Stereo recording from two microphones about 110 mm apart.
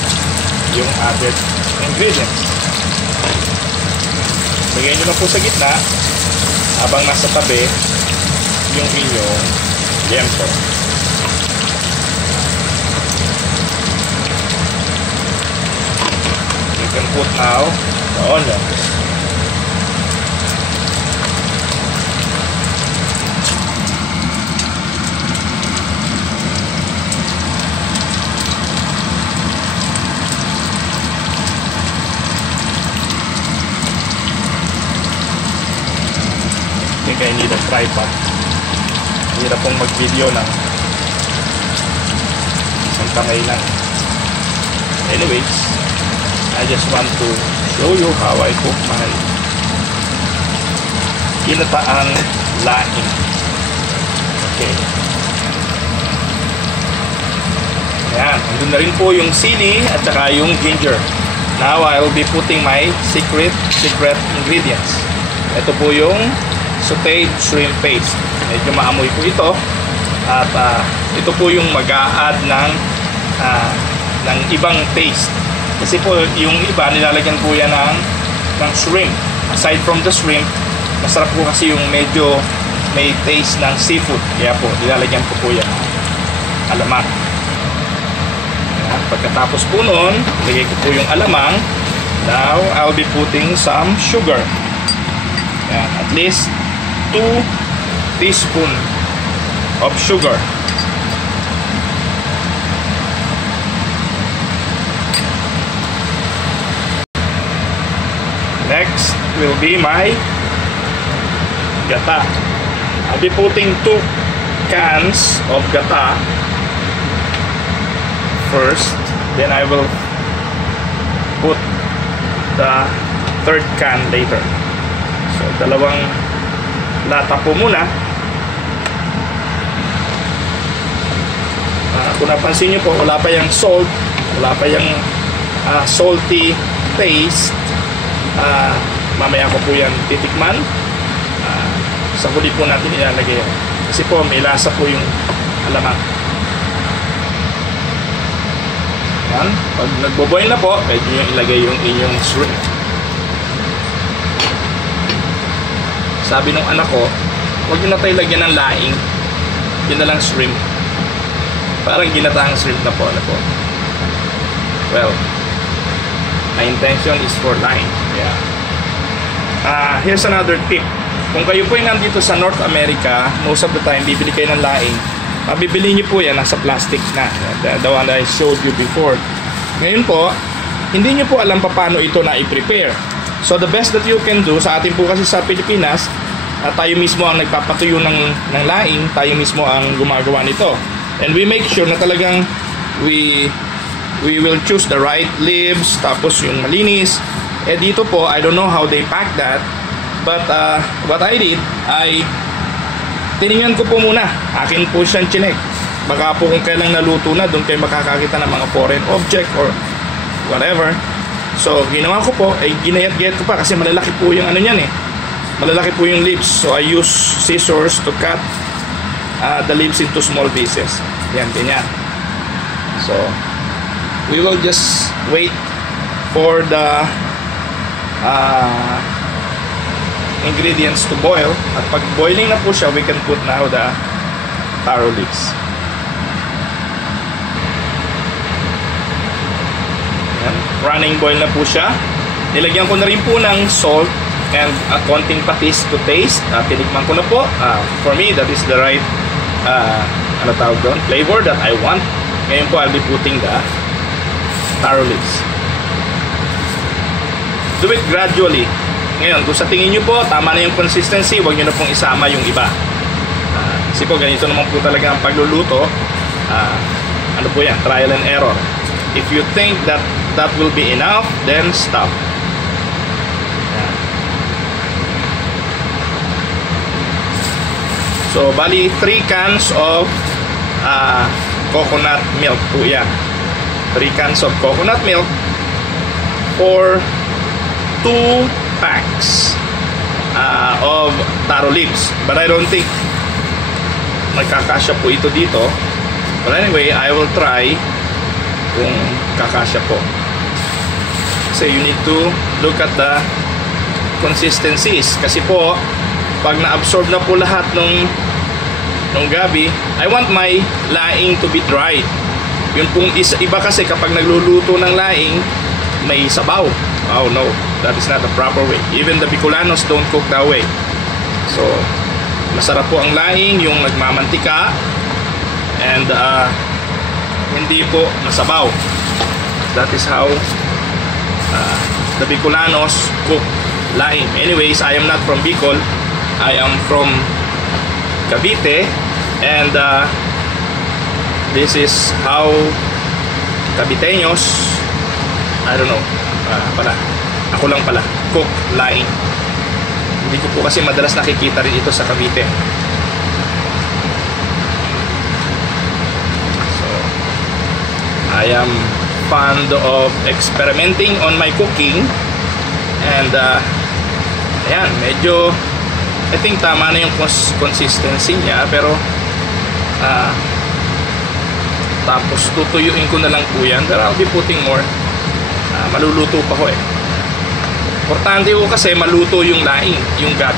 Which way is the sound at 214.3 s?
25° right (ahead or behind).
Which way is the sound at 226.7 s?
25° right (ahead or behind).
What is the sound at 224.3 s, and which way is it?
Speech, 35° right (ahead or behind).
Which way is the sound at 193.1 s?
40° right (ahead or behind).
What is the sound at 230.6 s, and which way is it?
Speech, 20° right (ahead or behind).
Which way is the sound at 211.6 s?
25° right (ahead or behind).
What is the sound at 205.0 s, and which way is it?
Speech, 20° right (ahead or behind).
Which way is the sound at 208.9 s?
25° right (ahead or behind).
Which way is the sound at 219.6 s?
25° right (ahead or behind).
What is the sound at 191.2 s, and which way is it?
Speech, 70° right (ahead or behind).